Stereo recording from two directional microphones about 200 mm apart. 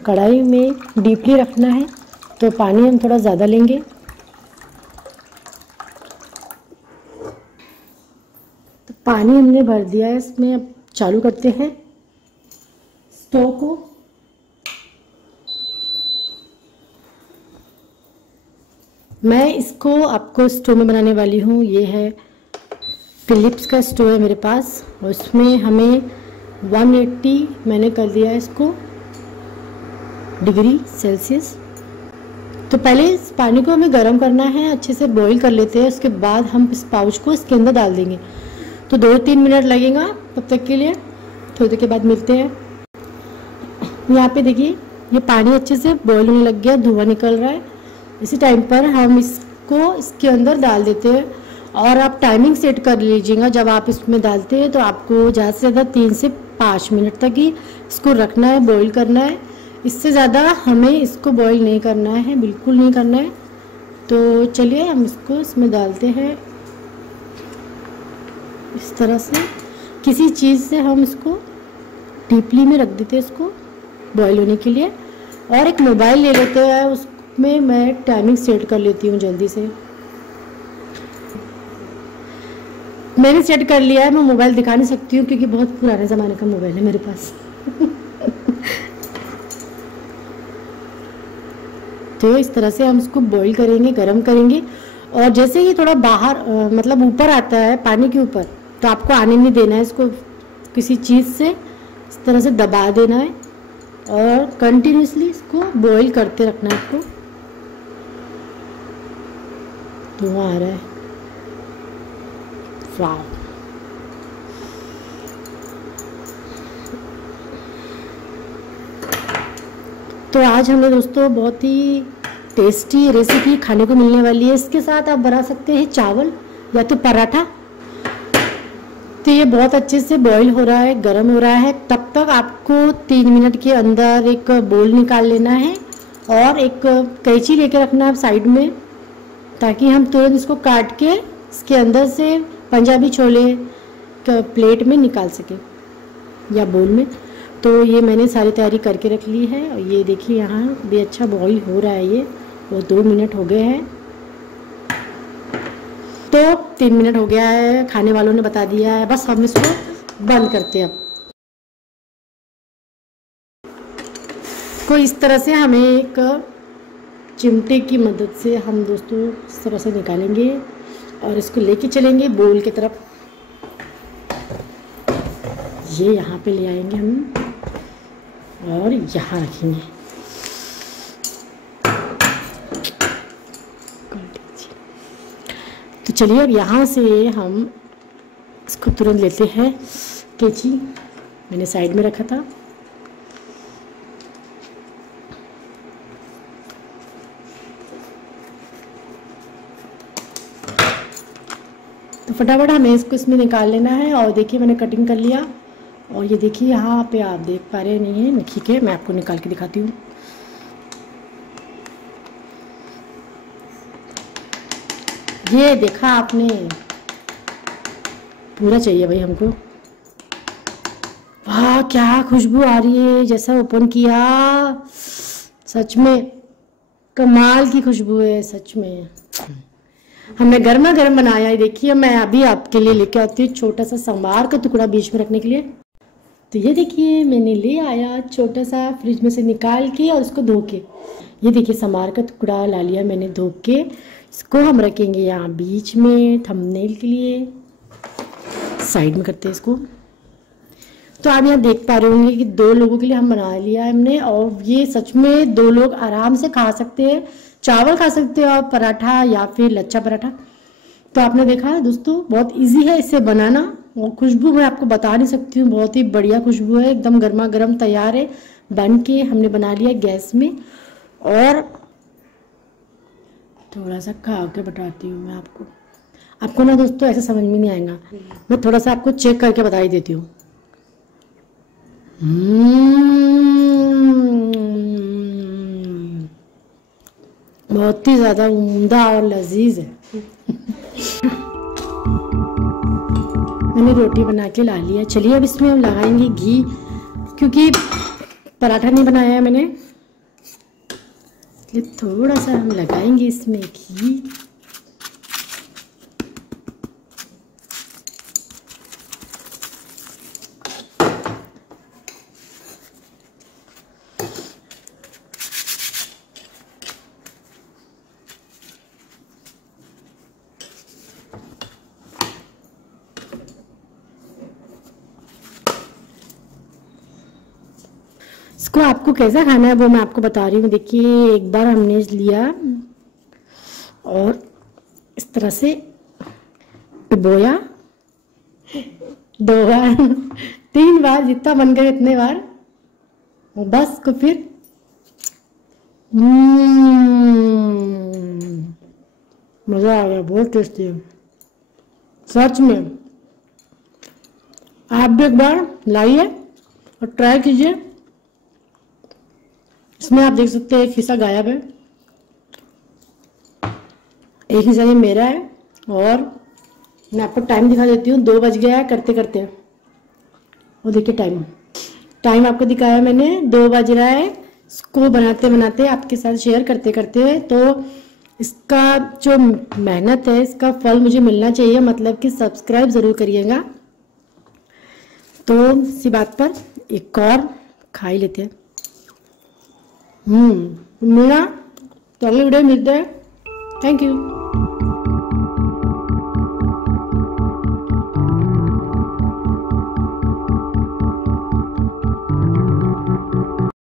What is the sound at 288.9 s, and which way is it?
Speech, 45° left (ahead or behind).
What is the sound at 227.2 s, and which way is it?
A woman's voice, 50° left (ahead or behind).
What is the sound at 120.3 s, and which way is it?
A woman's voice, 40° left (ahead or behind).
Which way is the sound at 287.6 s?
60° left (ahead or behind).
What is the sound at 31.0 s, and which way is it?
A woman's voice, 60° left (ahead or behind).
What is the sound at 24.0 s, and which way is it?
Speech, 45° left (ahead or behind).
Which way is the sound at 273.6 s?
35° left (ahead or behind).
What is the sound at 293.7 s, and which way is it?
Speech, 45° left (ahead or behind).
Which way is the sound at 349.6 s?
50° left (ahead or behind).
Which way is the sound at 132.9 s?
45° left (ahead or behind).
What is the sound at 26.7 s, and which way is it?
A woman's voice, 35° left (ahead or behind).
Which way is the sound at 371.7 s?
30° left (ahead or behind).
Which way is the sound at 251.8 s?
55° left (ahead or behind).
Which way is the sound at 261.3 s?
40° left (ahead or behind).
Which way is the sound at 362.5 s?
45° left (ahead or behind).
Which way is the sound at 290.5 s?
40° left (ahead or behind).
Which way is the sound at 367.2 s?
40° left (ahead or behind).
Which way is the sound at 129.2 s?
35° left (ahead or behind).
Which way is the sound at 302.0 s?
60° left (ahead or behind).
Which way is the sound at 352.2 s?
45° left (ahead or behind).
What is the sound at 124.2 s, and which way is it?
A woman's voice, 45° left (ahead or behind).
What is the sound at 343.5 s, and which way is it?
A woman's voice, 40° left (ahead or behind).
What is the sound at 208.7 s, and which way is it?
Speech, 55° left (ahead or behind).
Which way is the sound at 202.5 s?
45° left (ahead or behind).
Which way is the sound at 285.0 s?
40° left (ahead or behind).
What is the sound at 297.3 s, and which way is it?
Dishes, 55° left (ahead or behind).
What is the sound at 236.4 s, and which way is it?
Speech, 30° left (ahead or behind).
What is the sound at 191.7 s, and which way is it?
A woman's voice, 45° left (ahead or behind).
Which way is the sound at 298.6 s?
45° left (ahead or behind).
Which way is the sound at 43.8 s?
30° left (ahead or behind).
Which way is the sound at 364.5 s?
45° left (ahead or behind).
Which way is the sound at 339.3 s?
45° left (ahead or behind).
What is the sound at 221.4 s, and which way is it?
A woman's voice, 50° left (ahead or behind).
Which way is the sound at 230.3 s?
50° left (ahead or behind).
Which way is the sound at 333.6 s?
45° left (ahead or behind).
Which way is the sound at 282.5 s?
50° left (ahead or behind).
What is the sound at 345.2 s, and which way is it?
Scissors, 60° left (ahead or behind).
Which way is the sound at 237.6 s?
30° left (ahead or behind).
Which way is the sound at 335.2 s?
45° left (ahead or behind).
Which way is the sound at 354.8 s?
45° left (ahead or behind).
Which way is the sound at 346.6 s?
45° left (ahead or behind).